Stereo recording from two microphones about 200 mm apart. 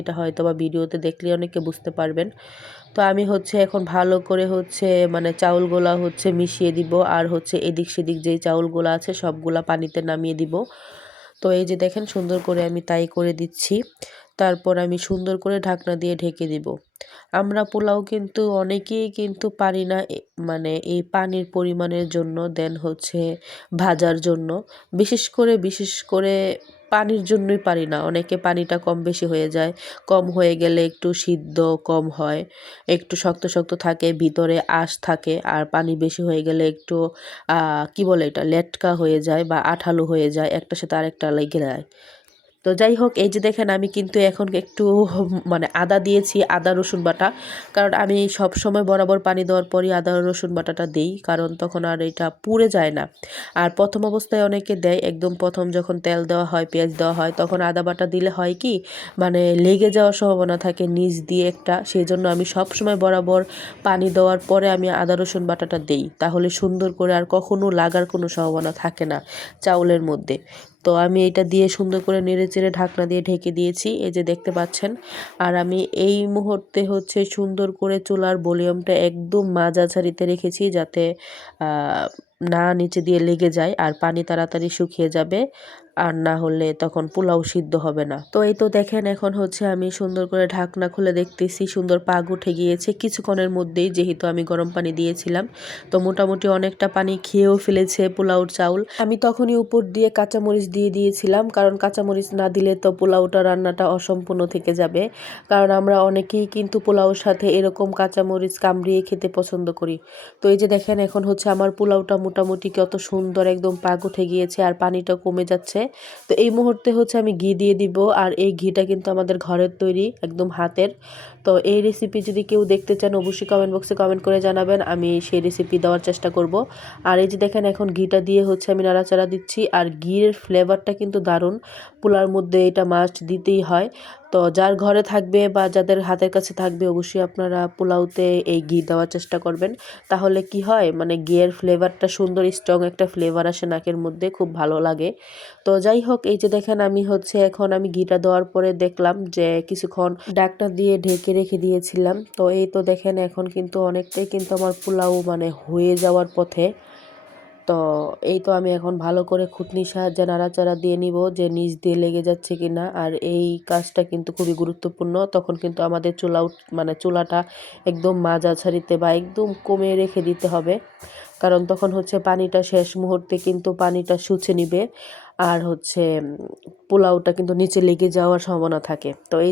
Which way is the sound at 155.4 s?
10° left (ahead or behind).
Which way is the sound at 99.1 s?
15° left (ahead or behind).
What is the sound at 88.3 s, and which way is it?
Speech, 10° left (ahead or behind).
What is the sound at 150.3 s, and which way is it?
Speech, 25° left (ahead or behind).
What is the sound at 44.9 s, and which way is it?
Speech, 5° right (ahead or behind).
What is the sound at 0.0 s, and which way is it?
Speech, 5° right (ahead or behind).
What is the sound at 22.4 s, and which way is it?
Speech, 5° right (ahead or behind).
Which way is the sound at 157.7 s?
15° left (ahead or behind).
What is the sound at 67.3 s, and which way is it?
Speech, 15° right (ahead or behind).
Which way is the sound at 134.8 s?
Centre (ahead or behind).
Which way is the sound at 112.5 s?
5° left (ahead or behind).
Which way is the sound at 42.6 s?
5° left (ahead or behind).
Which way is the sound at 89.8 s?
Centre (ahead or behind).